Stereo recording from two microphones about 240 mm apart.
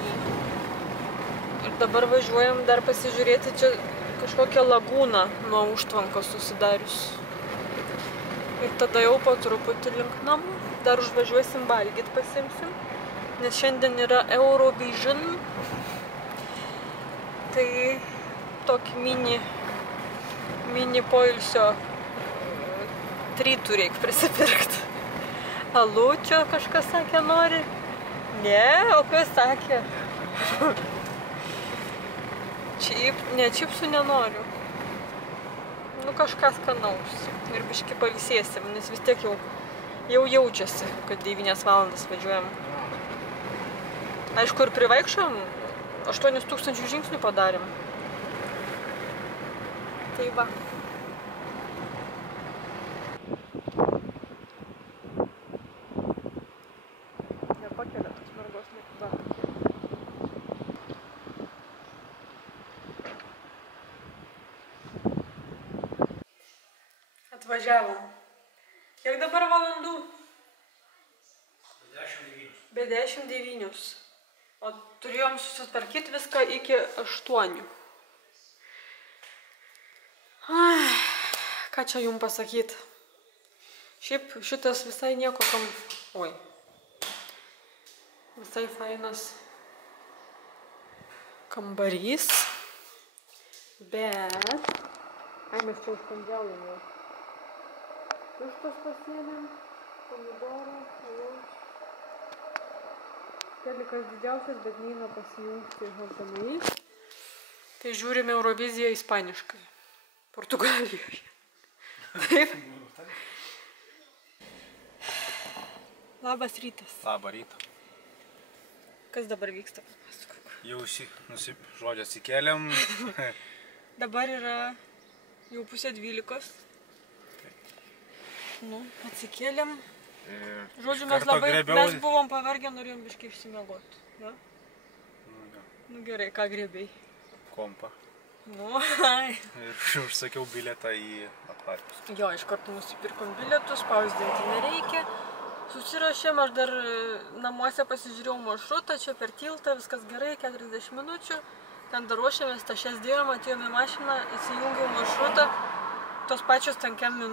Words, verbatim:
Ir dabar važiuojam dar pasižiūrėti čia kažkokią lagūną nuo užtvankos susidarius. Ir tada jau po truputį link namų. Dar užvažiuosim valgyt, pasimsim. Nes šiandien yra Eurovision. Tai tokį mini, mini poilsio trytų reikia prisipirkti. Alučio kažkas sakė nori. Ne, o kas sakė? Čip, ne, čipsų nenoriu. Nu kažką skanaus. Ir biškį pailsėsim, nes vis tiek jau, jau jaučiasi, kad devynias valandas važiuojam. Aišku, ir privaikščiojom, aštuonis tūkstančius žingsnių padarėm. Tai va. Nepakelia tos mergos niekada. Atvažiavom. Kiek dabar valandų? Be dešimt devynius. Be dešimt devynius. O turėjom susitvarkyti viską iki aštuonių. Ai, ką čia jums pasakyti? Šiaip šitas visai nieko kam... Oi. Visai fainas kambarys. Bet... Ai, mes čia užkandžiaujam jau. Vištos pasiėmėm, pomidorą, alaus. Telikas didžiausias, bet neina pasijungti H D M I. Tai žiūrime Euroviziją ispaniškai. Portugalijoje. Taip? Labas rytas. Labą rytą. Kas dabar vyksta? Jau nusip, žodžiu atsikėlėm. Dabar yra jau pusė dvylikos. Nu, atsikėlėm. Žodžiu, mes labai, mes buvom pavargę, norėjom biškai išsimiegoti. Ja? Nu, ja. Nu gerai, ką grėbėjai? Kompą. Nu, ai. Ir užsakiau bilietą į akvarius. Jo, iš karto nusipirkom bilietus, spausdinti nereikia. Susirašėm, aš dar namuose pasižiūrėjau maršrutą, čia per tiltą, viskas gerai, keturiasdešimt minučių. Ten dar ruošėmės, tašės dėjom, atėjom į mašiną, įsijungiau maršrutą. Tos pačios tankiam minutės.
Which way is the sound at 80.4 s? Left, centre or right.
Centre.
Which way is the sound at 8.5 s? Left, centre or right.
Centre.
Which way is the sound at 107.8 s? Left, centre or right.
Centre.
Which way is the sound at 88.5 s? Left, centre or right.
Centre.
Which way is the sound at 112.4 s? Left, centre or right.
Centre.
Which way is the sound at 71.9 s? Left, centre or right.
Centre.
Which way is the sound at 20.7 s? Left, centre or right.
Centre.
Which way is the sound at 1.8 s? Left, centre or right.
Centre.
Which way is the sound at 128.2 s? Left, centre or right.
Centre.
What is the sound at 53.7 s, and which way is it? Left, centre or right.
Wind noise, centre.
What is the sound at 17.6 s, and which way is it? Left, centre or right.
Speech, centre.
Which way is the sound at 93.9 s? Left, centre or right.
Centre.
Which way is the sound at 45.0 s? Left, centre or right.
Centre.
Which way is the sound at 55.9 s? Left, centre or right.
Left.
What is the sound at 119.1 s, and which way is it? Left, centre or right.
Speech, centre.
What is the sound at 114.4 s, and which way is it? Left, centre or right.
Snort, centre.